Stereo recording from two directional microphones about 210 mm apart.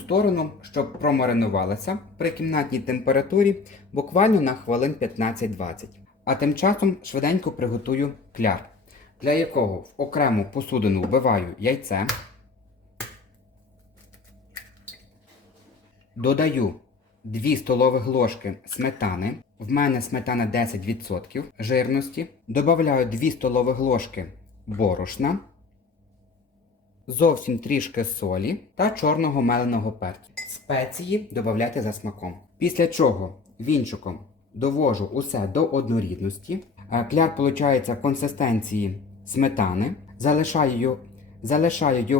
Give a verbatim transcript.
сторону, щоб промаринувалася при кімнатній температурі буквально на хвилин п'ятнадцять-двадцять. А тим часом швиденько приготую кляр, для якого в окрему посудину вбиваю яйце, додаю дві столових ложки сметани, в мене сметана десять відсотків жирності, додаю дві столових ложки борошна, зовсім трішки солі та чорного меленого перцю. Спеції додавайте за смаком. Після чого вінчиком довожу усе до однорідності. Кляр виходить консистенції сметани. Залишаю, залишаю його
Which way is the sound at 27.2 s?
40° left (ahead or behind).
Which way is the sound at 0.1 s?
50° left (ahead or behind).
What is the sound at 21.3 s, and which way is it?
Speech, 45° left (ahead or behind).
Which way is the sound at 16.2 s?
45° left (ahead or behind).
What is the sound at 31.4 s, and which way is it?
Speech, 40° left (ahead or behind).